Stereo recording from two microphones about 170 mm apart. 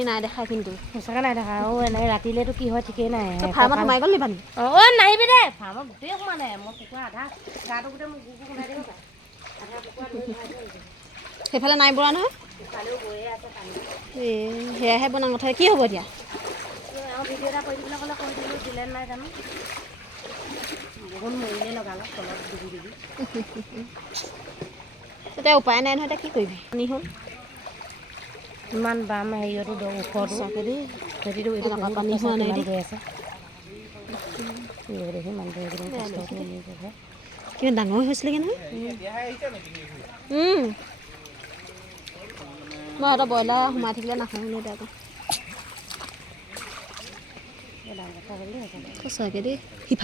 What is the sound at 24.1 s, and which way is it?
Speech, 35° right (ahead or behind).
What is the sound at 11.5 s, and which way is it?
Speech, 30° right (ahead or behind).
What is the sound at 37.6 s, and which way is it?
Speech, 45° right (ahead or behind).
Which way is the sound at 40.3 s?
35° right (ahead or behind).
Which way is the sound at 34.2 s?
80° left.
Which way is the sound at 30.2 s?
25° right (ahead or behind).